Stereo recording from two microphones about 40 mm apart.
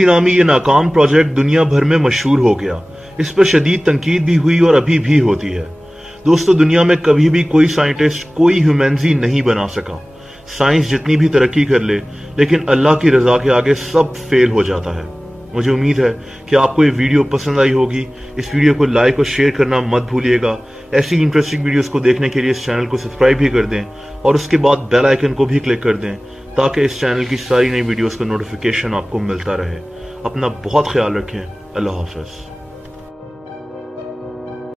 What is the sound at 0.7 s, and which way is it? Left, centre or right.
Speech, centre.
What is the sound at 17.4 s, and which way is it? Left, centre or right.
A man's voice, centre.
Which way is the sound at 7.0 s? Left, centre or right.
Centre.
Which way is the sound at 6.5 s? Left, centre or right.
Centre.